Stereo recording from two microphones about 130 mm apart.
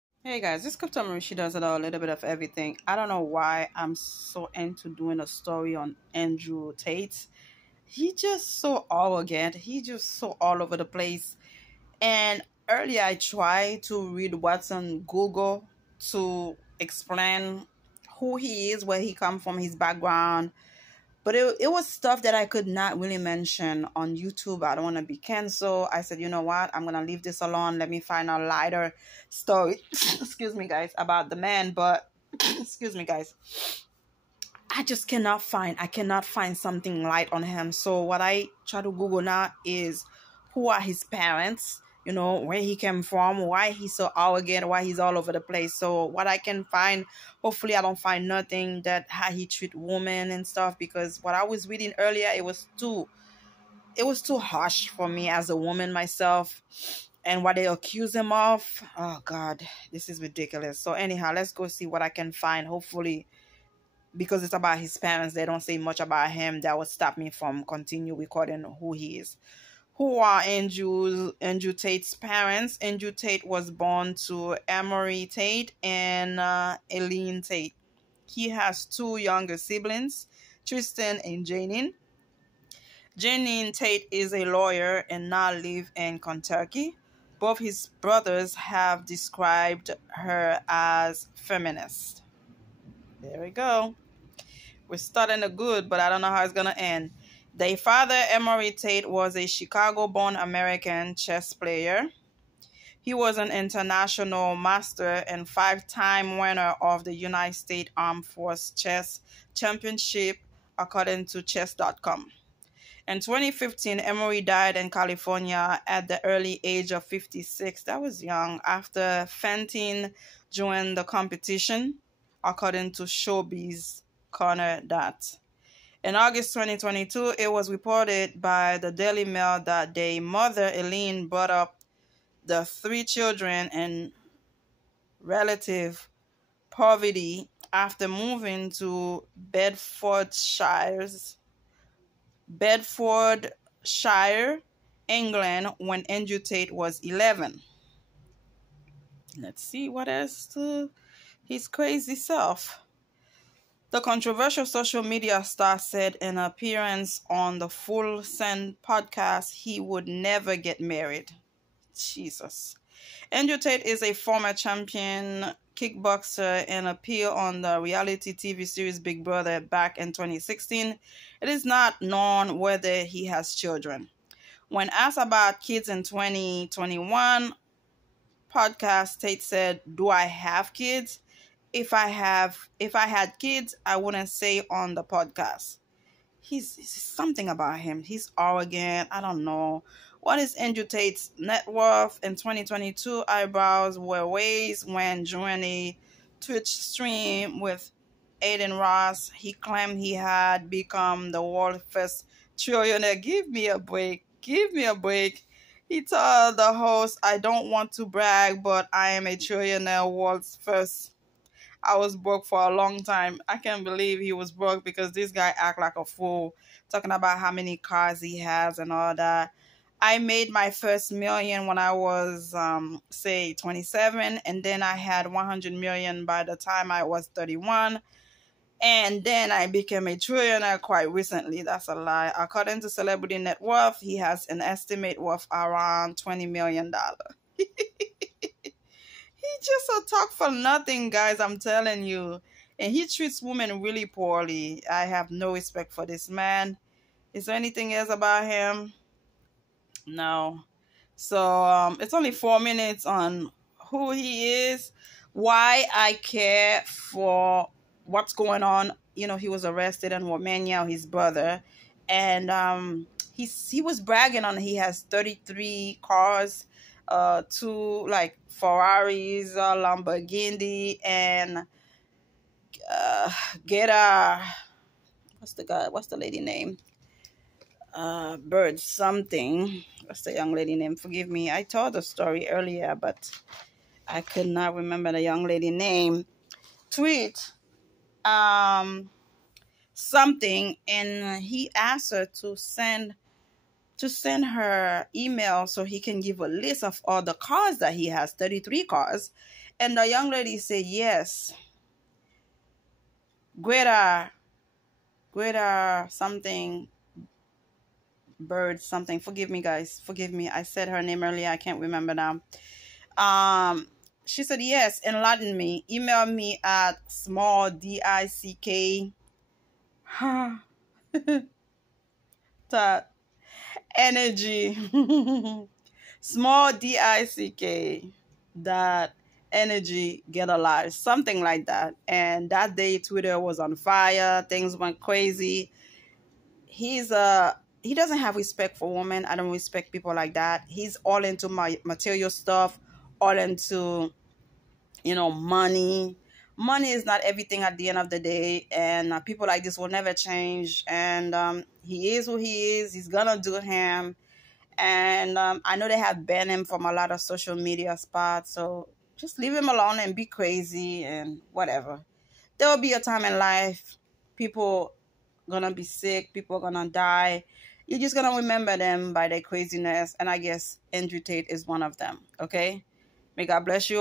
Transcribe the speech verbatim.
Hey guys, this Crypto she does it all, a little bit of everything. I don't know why I'm so into doing a story on Andrew Tate. He just so arrogant. He just so all over the place. And earlier I tried to read what's on Google to explain who he is, where he come from, his background. But it, it was stuff that I could not really mention on YouTube. I don't want to be canceled. I said, you know what? I'm going to leave this alone. Let me find a lighter story, excuse me, guys, about the man. But, excuse me, guys, I just cannot find, I cannot find something light on him. So what I try to Google now is who are his parents, you know, where he came from, why he's so arrogant, why he's all over the place. So what I can find, hopefully I don't find nothing that how he treat women and stuff, because what I was reading earlier, it was too, it was too harsh for me as a woman myself. And what they accuse him of, oh God, this is ridiculous. So anyhow, let's go see what I can find. Hopefully, because it's about his parents, they don't say much about him that would stop me from continue recording who he is. Who are Andrew, Andrew Tate's parents? Andrew Tate was born to Amory Tate and uh, Eileen Tate. He has two younger siblings, Tristan and Janine. Janine Tate is a lawyer and now lives in Kentucky. Both his brothers have described her as feminist. There we go. We're starting a good, but I don't know how it's going to end. Their father, Amory Tate, was a Chicago-born American chess player. He was an international master and five-time winner of the United States Armed Forces Chess Championship, according to chess dot com. In twenty fifteen, Amory died in California at the early age of fifty-six. That was young, after fainting during the competition, according to Showbiz Corner dot. In August twenty twenty-two, it was reported by the Daily Mail that their mother, Eileen, brought up the three children in relative poverty after moving to Bedfordshire's, Bedfordshire, England, when Andrew Tate was eleven. Let's see what else to his crazy self. The controversial social media star said in an appearance on the Full Send podcast he would never get married. Jesus. Andrew Tate is a former champion kickboxer and appeared on the reality T V series Big Brother back in twenty sixteen. It is not known whether he has children. When asked about kids in twenty twenty-one podcast, Tate said, "Do I have kids? If I have, if I had kids, I wouldn't say on the podcast." He's, he's something about him. He's arrogant. I don't know. What is Andrew Tate's net worth? In twenty twenty-two, eyebrows were raised when during a Twitch stream with Aiden Ross. He claimed he had become the world's first trillionaire. Give me a break. Give me a break. He told the host, I don't want to brag, but I am a trillionaire, world's first. I was broke for a long time. I can't believe he was broke because this guy act like a fool, talking about how many cars he has and all that. I made my first million when I was, um, say, twenty-seven, and then I had one hundred million by the time I was thirty-one. And then I became a trillionaire quite recently. That's a lie. According to Celebrity Net Worth, he has an estimate worth around twenty million dollars. He just a talk for nothing, guys, I'm telling you. And he treats women really poorly. I have no respect for this man. Is there anything else about him? No. So, um, it's only four minutes on who he is, why I care for what's going on. You know, he was arrested in Romania, his brother, and um, he he was bragging on he has thirty-three cars, uh, two like Ferraris, uh, Lamborghini, and uh, get a what's the guy? What's the lady name? Uh, Bird something. What's the young lady name? Forgive me. I told the story earlier, but I could not remember the young lady name. Tweet. Um, something, and he asked her to send to send her email so he can give a list of all the cars that he has, thirty-three cars. And the young lady said yes. Greta, Greta something, Bird something. Forgive me, guys. Forgive me. I said her name earlier. I can't remember now. Um. She said, yes, enlighten me. Email me at small D I C K. That energy. Small D I C K. That energy get alive. Something like that. And that day, Twitter was on fire. Things went crazy. He's a... He doesn't have respect for women. I don't respect people like that. He's all into my material stuff. All into, you know, money. Money is not everything at the end of the day. And uh, people like this will never change. And um, he is who he is. He's going to do him. And um, I know they have banned him from a lot of social media spots. So just leave him alone and be crazy and whatever. There will be a time in life. People going to be sick. People are going to die. You're just going to remember them by their craziness. And I guess Andrew Tate is one of them. Okay? May God bless you.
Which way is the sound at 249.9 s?
Centre (ahead or behind).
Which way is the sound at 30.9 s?
Centre (ahead or behind).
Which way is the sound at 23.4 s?
20° left (ahead or behind).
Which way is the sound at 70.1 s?
5° left (ahead or behind).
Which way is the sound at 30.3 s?
20° right (ahead or behind).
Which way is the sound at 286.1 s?
20° left (ahead or behind).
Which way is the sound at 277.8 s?
10° right (ahead or behind).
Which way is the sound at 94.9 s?
5° left (ahead or behind).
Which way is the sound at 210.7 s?
Centre (ahead or behind).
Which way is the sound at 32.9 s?
Centre (ahead or behind).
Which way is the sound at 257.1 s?
15° left (ahead or behind).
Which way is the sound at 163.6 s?
5° right (ahead or behind).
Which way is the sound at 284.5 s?
Centre (ahead or behind).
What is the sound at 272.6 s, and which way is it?
Speech, 10° left (ahead or behind).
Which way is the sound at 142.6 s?
5° right (ahead or behind).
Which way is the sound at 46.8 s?
10° left (ahead or behind).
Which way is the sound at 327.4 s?
10° left (ahead or behind).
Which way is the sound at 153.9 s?
Centre (ahead or behind).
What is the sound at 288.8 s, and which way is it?
Speech, 10° left (ahead or behind).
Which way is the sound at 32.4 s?
35° right (ahead or behind).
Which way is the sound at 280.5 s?
Centre (ahead or behind).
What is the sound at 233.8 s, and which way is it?
Speech, centre (ahead or behind).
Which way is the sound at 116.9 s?
5° left (ahead or behind).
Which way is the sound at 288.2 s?
5° right (ahead or behind).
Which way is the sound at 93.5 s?
5° left (ahead or behind).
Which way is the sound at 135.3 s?
Centre (ahead or behind).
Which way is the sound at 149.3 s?
Centre (ahead or behind).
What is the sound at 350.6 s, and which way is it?
Speech, 20° left (ahead or behind).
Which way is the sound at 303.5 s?
10° left (ahead or behind).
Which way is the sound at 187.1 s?
5° left (ahead or behind).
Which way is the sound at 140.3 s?
Centre (ahead or behind).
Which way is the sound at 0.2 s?
5° left (ahead or behind).